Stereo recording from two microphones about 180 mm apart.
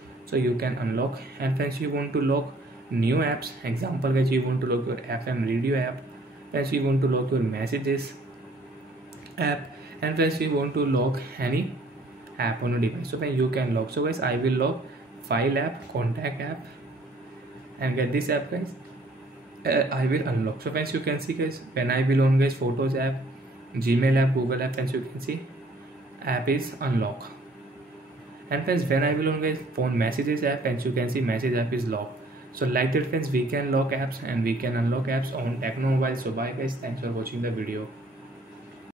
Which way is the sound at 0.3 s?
60° right (ahead or behind).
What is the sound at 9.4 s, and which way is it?
A man's voice, 65° right (ahead or behind).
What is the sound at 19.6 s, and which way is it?
A man's voice, 55° right (ahead or behind).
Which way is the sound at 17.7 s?
55° right (ahead or behind).